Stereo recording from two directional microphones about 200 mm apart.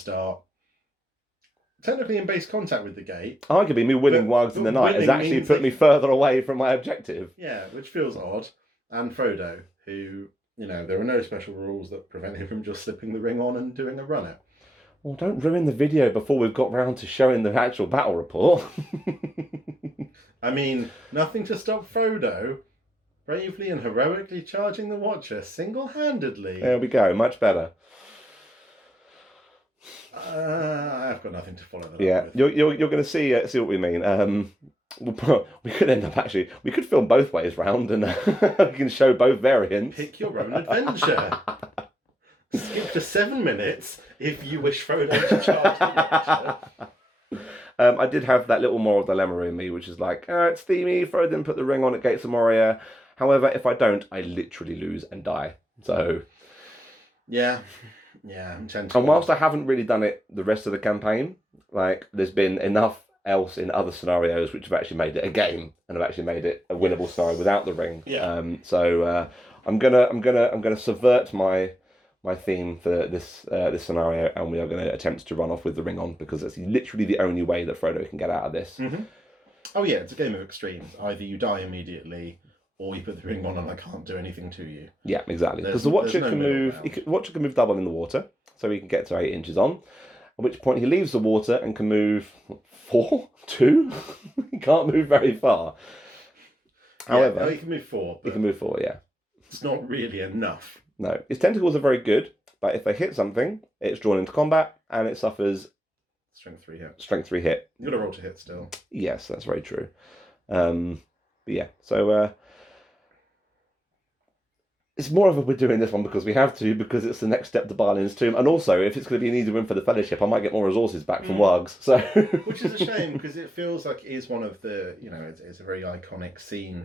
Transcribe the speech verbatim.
start technically in base contact with the gate. Arguably, me winning Wargs in the night has actually put me further away from my objective. Yeah, which feels odd. And Frodo, who, you know, there are no special rules that prevent him from just slipping the ring on and doing a run out. Well, don't ruin the video before we've got round to showing the actual battle report. I mean, nothing to stop Frodo bravely and heroically charging the Watcher single-handedly. There we go, much better. Uh, I've got nothing to follow that yeah, up with. you're you're you're going to see uh, see what we mean. Um, we'll, we could end up actually. We could film both ways round, and uh, we can show both variants. Pick your own adventure. Skip to seven minutes if you wish Frodo to charge the Watcher. Um, I did have that little moral dilemma in me, which is like, ah, it's steamy. Frodo didn't put the ring on at Gates of Moria. However, if I don't, I literally lose and die. So, yeah. Yeah, and whilst I haven't really done it the rest of the campaign, like there's been enough else in other scenarios which have actually made it a game and have actually made it a winnable scenario without the ring. Yeah. Um. So uh, I'm gonna I'm gonna I'm gonna subvert my my theme for this uh, this scenario, and we are going to attempt to run off with the ring on because it's literally the only way that Frodo can get out of this. Mm-hmm. Oh yeah, it's a game of extremes. Either you die immediately, or you put the ring on and I can't do anything to you. Yeah, exactly. Because the Watcher no can move. He can, Watcher can move double in the water, so he can get to eight inches on. At which point he leaves the water and can move four, two. He can't move very far. However, yeah, no, he can move four. He can move four. Yeah, it's not really enough. No, his tentacles are very good, but if they hit something, it's drawn into combat and it suffers strength three hit. Strength three hit. You got to roll to hit still. Yes, that's very true. Um, but yeah, so. Uh, It's more of a we're doing this one because we have to, because it's the next step to Balin's Tomb. And also, if it's going to be an easy win for the Fellowship, I might get more resources back from mm. Wargs. So. Which is a shame, because it feels like it is one of the, you know, it's, it's a very iconic scene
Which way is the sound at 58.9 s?
5° right (ahead or behind).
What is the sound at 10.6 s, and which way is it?
Speech, 50° right (ahead or behind).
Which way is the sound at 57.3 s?
45° right (ahead or behind).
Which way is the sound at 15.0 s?
5° right (ahead or behind).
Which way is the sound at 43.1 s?
50° right (ahead or behind).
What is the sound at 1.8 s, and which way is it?
Speech, 45° right (ahead or behind).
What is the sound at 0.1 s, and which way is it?
Speech, 50° right (ahead or behind).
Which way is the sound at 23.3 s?
50° right (ahead or behind).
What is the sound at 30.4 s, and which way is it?
Speech, 45° right (ahead or behind).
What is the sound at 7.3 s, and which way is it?
Speech, 50° right (ahead or behind).